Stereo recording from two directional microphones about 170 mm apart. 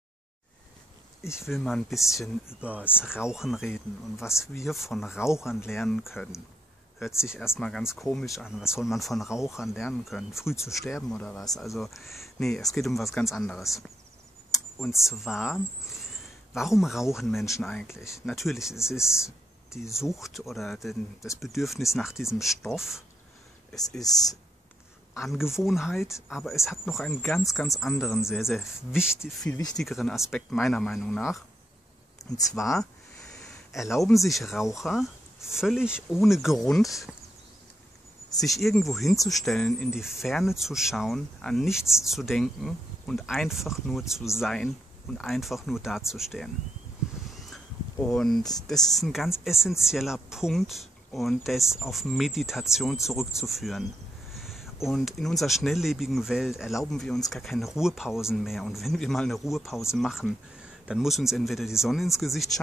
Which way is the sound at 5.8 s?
Centre (ahead or behind).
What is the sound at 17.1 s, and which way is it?
Speech, centre (ahead or behind).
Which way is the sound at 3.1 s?
5° right (ahead or behind).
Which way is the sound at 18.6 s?
15° left (ahead or behind).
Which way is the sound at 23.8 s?
20° left (ahead or behind).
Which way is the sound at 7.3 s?
Centre (ahead or behind).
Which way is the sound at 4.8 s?
Centre (ahead or behind).